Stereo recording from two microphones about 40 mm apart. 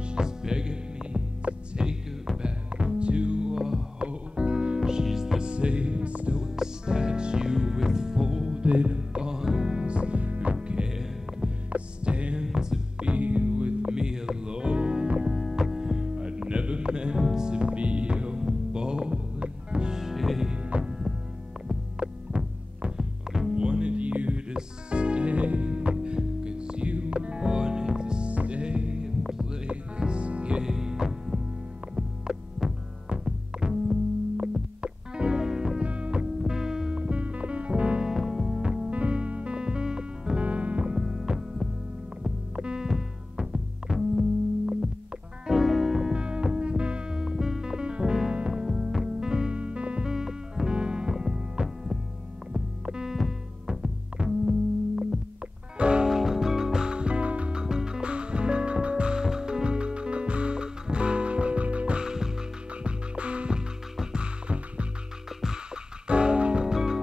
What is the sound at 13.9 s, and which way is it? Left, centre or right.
Music, centre.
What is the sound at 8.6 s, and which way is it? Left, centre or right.
Music, right.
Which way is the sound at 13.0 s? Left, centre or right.
Right.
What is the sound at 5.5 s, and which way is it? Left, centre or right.
Music, right.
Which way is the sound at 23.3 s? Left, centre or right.
Centre.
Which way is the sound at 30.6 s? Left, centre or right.
Centre.